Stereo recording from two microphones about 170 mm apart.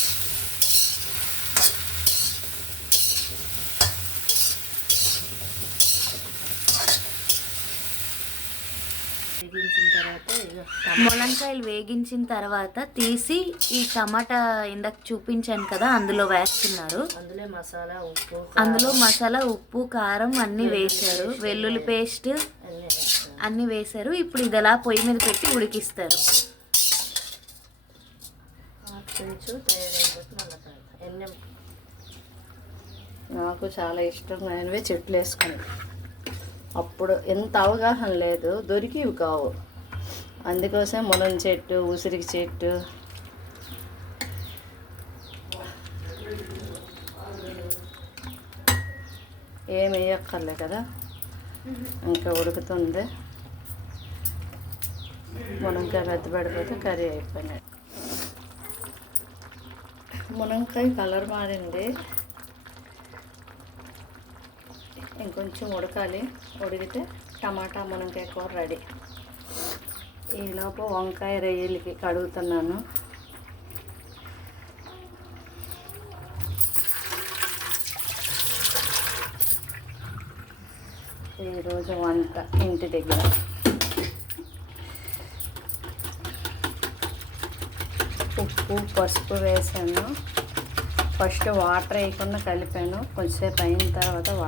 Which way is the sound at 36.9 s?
20° left (ahead or behind).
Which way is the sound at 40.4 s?
20° left (ahead or behind).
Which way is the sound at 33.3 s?
25° left (ahead or behind).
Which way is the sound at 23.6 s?
5° right (ahead or behind).